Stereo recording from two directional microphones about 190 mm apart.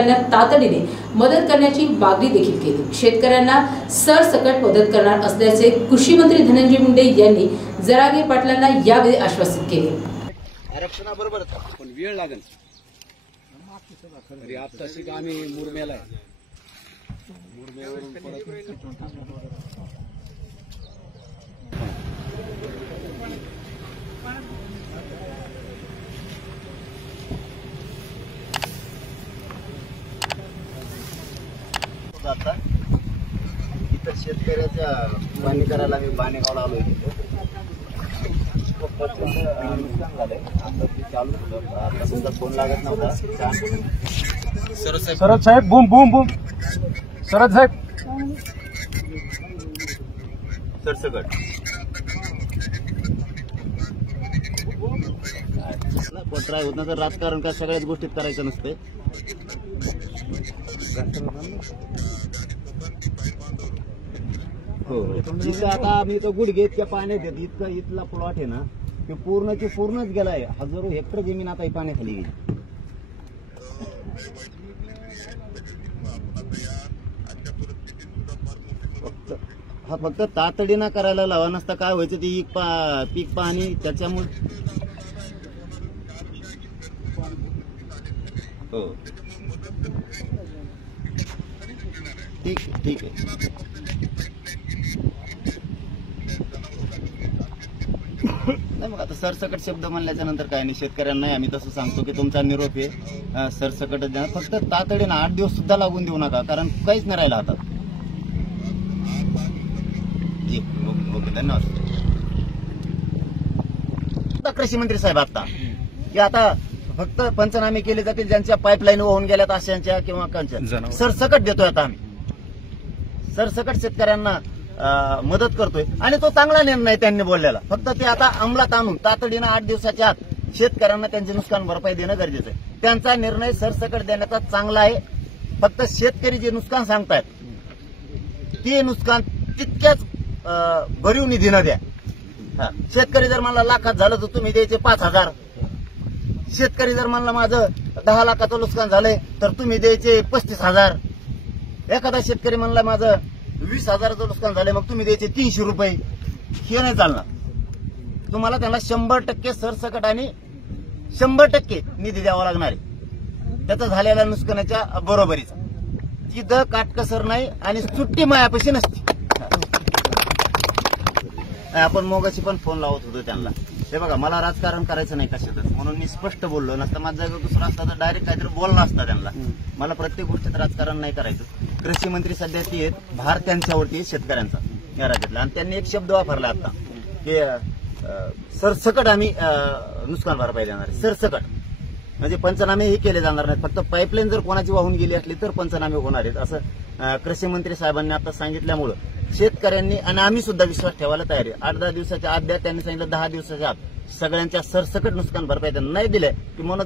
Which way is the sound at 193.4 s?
25° left (ahead or behind).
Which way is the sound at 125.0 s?
10° left (ahead or behind).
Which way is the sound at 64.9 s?
25° right (ahead or behind).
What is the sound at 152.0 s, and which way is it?
Speech, 20° left (ahead or behind).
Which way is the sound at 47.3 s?
Centre (ahead or behind).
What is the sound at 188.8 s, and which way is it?
Speech, 20° left (ahead or behind).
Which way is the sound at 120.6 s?
10° right (ahead or behind).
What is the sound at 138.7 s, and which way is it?
Speech, 25° left (ahead or behind).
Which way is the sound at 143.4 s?
20° left (ahead or behind).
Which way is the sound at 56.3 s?
25° right (ahead or behind).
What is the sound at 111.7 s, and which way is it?
Vehicle, centre (ahead or behind).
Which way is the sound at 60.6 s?
25° right (ahead or behind).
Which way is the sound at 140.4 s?
20° left (ahead or behind).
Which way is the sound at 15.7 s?
55° left (ahead or behind).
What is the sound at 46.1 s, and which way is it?
Speech, centre (ahead or behind).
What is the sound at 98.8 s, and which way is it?
Speech, 25° right (ahead or behind).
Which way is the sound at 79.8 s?
25° right (ahead or behind).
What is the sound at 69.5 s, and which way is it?
A man's voice, 40° right (ahead or behind).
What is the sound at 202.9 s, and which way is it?
Speech, 25° left (ahead or behind).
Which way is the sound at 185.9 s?
15° left (ahead or behind).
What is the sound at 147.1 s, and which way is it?
Speech, 15° left (ahead or behind).